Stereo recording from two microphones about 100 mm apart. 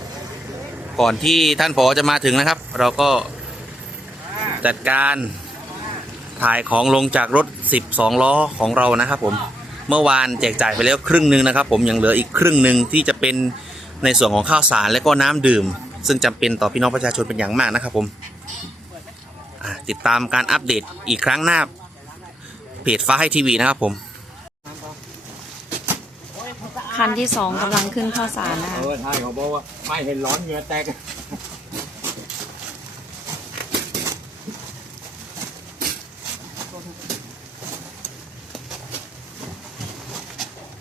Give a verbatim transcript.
ก่อนที่ท่านผอจะมาถึงนะครับเราก็จัดการถ่ายของลงจากรถสิบสองล้อของเรานะครับผมเมื่อวานแจกจ่ายไปแล้วครึ่งนึงนะครับผมยังเหลืออีกครึ่งนึงที่จะเป็นในส่วนของข้าวสารและก็น้ำดื่มซึ่งจำเป็นต่อพี่น้องประชาชนเป็นอย่างมากนะครับผมติดตามการอัปเดตอีกครั้งหน้าเพจฟ้าให้ทีวีนะครับผมคันที่สองกำลังขึ้นข้าวสารนะคะเออใช่เขาบอกว่าไม่เห็นร้อนเหงื่อแตก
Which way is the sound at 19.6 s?
5° right (ahead or behind).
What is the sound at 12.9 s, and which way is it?
Speech, 10° right (ahead or behind).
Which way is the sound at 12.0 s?
20° right (ahead or behind).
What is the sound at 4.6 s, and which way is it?
Speech, 15° right (ahead or behind).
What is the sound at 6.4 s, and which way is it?
Speech, 15° right (ahead or behind).